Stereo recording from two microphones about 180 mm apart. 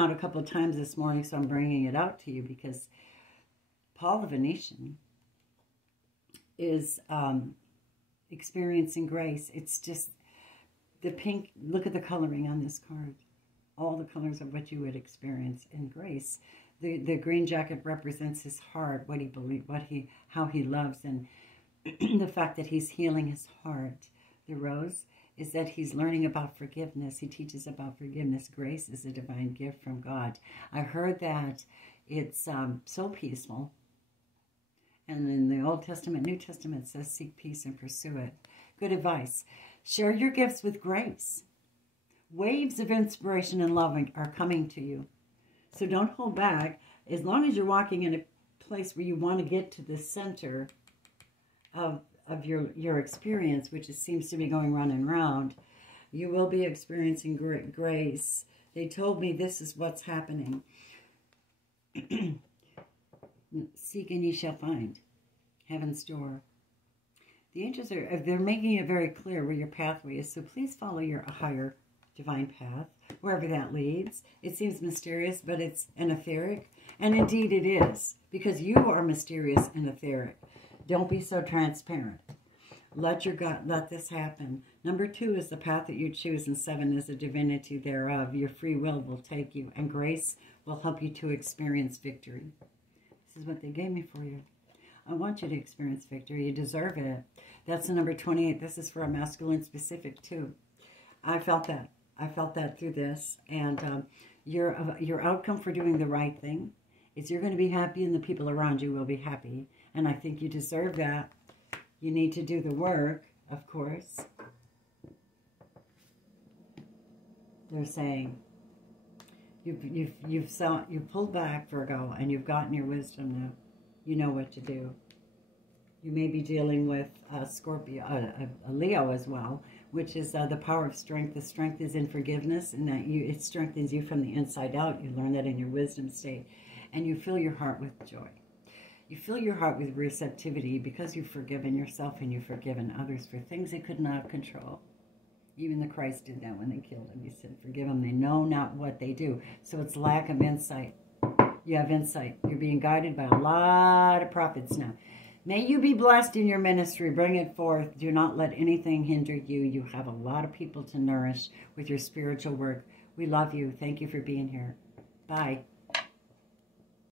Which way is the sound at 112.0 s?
40° left (ahead or behind).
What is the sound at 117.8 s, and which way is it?
Speech, 35° left (ahead or behind).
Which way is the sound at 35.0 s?
40° left (ahead or behind).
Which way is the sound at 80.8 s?
30° left (ahead or behind).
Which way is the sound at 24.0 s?
40° left (ahead or behind).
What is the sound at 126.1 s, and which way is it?
Speech, 35° left (ahead or behind).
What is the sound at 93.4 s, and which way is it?
Speech, 40° left (ahead or behind).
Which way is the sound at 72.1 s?
40° left (ahead or behind).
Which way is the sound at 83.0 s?
45° left (ahead or behind).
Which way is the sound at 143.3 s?
40° left (ahead or behind).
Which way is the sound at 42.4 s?
40° left (ahead or behind).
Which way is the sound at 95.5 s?
40° left (ahead or behind).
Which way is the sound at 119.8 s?
45° left (ahead or behind).